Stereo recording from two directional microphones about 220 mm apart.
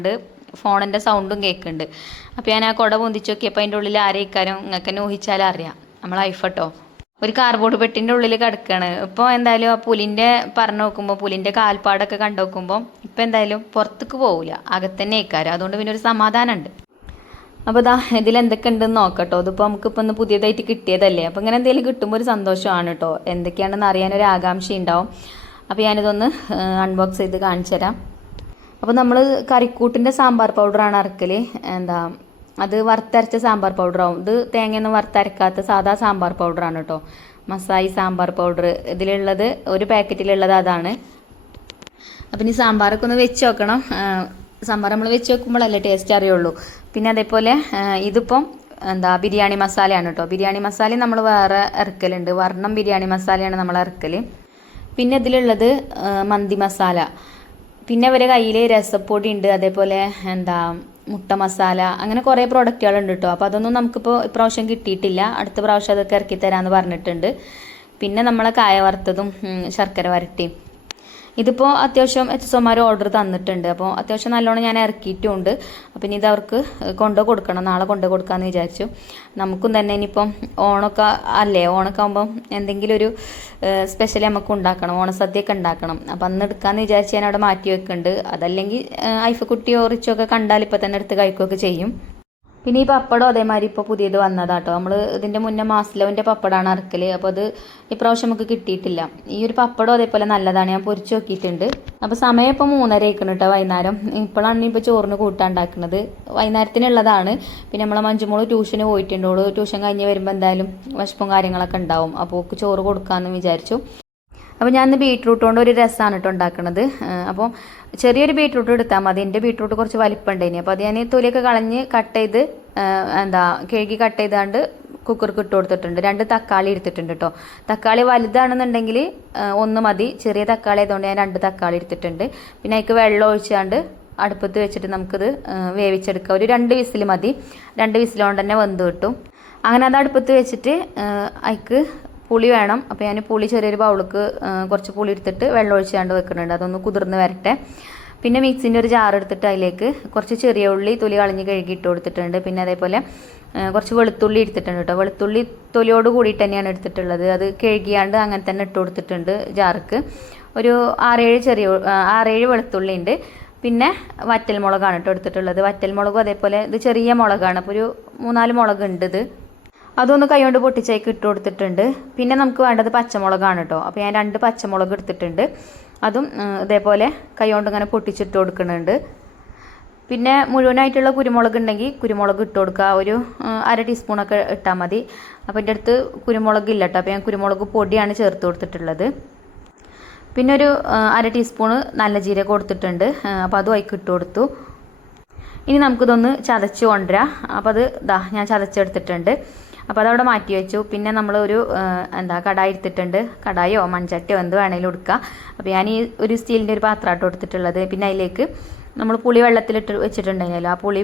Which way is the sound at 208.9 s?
5° right (ahead or behind).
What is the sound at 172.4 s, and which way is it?
A woman's voice, 5° left (ahead or behind).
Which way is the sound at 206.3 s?
25° left (ahead or behind).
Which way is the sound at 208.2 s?
25° left (ahead or behind).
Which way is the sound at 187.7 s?
Centre (ahead or behind).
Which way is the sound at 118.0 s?
Centre (ahead or behind).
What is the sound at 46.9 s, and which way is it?
A woman's voice, 10° left (ahead or behind).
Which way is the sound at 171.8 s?
35° left (ahead or behind).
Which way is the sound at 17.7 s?
5° left (ahead or behind).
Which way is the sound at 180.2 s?
5° left (ahead or behind).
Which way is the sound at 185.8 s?
5° left (ahead or behind).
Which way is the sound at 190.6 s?
5° left (ahead or behind).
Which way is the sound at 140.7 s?
5° left (ahead or behind).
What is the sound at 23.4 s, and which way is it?
A woman's voice, 5° left (ahead or behind).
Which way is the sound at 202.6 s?
30° left (ahead or behind).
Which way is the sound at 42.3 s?
20° left (ahead or behind).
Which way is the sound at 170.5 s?
Centre (ahead or behind).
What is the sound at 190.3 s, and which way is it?
A woman's voice, 30° left (ahead or behind).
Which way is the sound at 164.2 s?
Centre (ahead or behind).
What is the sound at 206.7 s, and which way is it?
A woman's voice, centre (ahead or behind).